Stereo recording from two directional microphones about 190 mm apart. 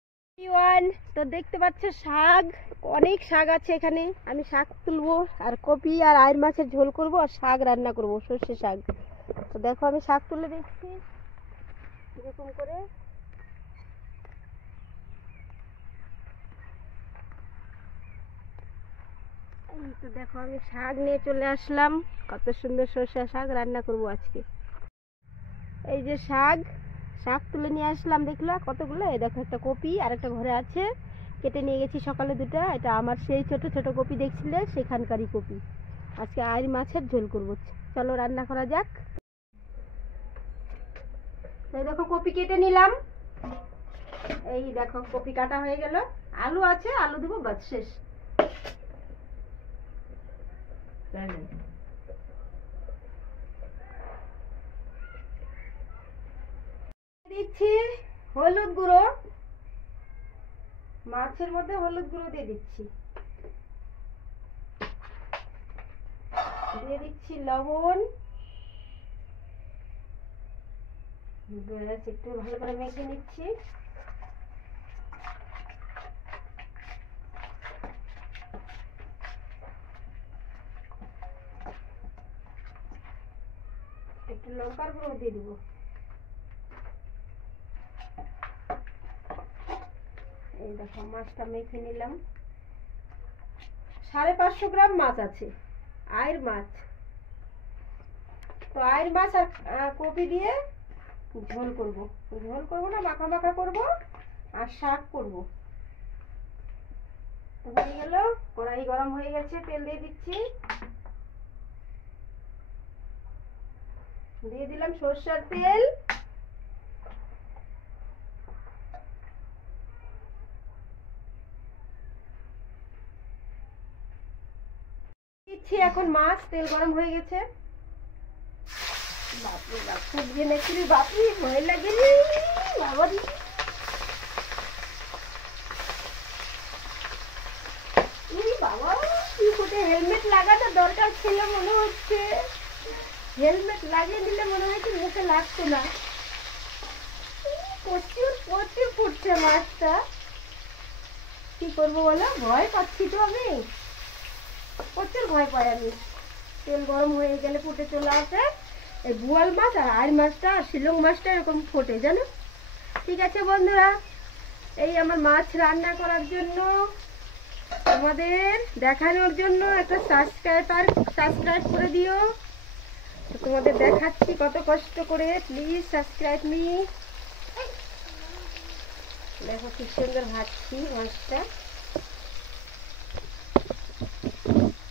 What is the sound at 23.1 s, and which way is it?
Speech, 10° left (ahead or behind).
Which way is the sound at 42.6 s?
Centre (ahead or behind).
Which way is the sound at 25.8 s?
10° left (ahead or behind).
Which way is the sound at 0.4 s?
40° left (ahead or behind).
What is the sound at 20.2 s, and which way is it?
Speech, 5° right (ahead or behind).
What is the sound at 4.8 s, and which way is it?
Speech, 30° left (ahead or behind).